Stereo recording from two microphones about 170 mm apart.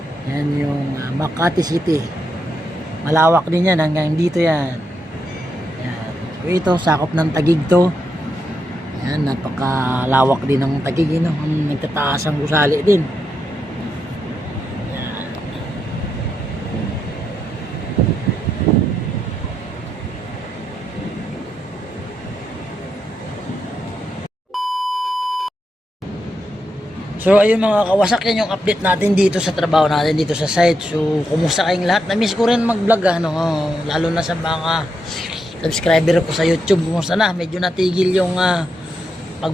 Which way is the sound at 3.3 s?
15° right (ahead or behind).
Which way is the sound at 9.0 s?
20° right (ahead or behind).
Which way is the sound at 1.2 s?
20° right (ahead or behind).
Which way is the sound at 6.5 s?
20° right (ahead or behind).